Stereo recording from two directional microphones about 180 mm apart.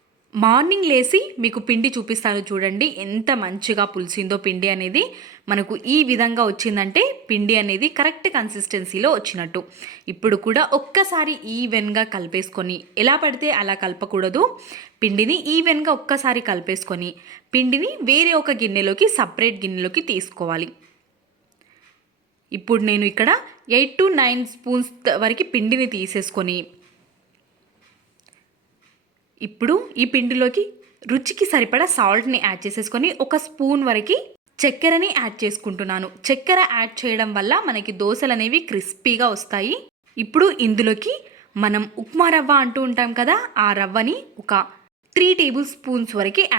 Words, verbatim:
Morning లేసి మీకు పిండి చూపిస్తాను చూడండి, ఎంత మంచిగా పులిసిందో పిండి అనేది. మనకు ఈ విధంగా వచ్చిందంటే పిండి అనేది కరెక్ట్ కన్సిస్టెన్సీలో వచ్చినట్టు. ఇప్పుడు కూడా ఒక్కసారి ఈవెన్గా కలిపేసుకొని, ఎలా పడితే అలా కలపకూడదు, పిండిని ఈవెన్గా ఒక్కసారి కలిపేసుకొని పిండిని వేరే ఒక గిన్నెలోకి, సపరేట్ గిన్నెలోకి తీసుకోవాలి. ఇప్పుడు నేను ఇక్కడ ఎయిట్ టు నైన్ స్పూన్స్ వరకు పిండిని తీసేసుకొని, ఇప్పుడు ఈ పిండిలోకి రుచికి సరిపడా సాల్ట్ని యాడ్ చేసేసుకొని ఒక స్పూన్ వరకు చక్కెరని యాడ్ చేసుకుంటున్నాను. చక్కెర యాడ్ చేయడం వల్ల మనకి దోశలు అనేవి క్రిస్పీగా వస్తాయి. ఇప్పుడు ఇందులోకి మనం ఉప్మా రవ్వ అంటూ ఉంటాం కదా, ఆ రవ్వని ఒక త్రీ టేబుల్ స్పూన్స్ వరకు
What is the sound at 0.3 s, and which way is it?
A woman's voice, 25° right (ahead or behind).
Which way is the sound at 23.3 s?
20° right (ahead or behind).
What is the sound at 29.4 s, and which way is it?
A woman's voice, 20° right (ahead or behind).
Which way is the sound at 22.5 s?
20° right (ahead or behind).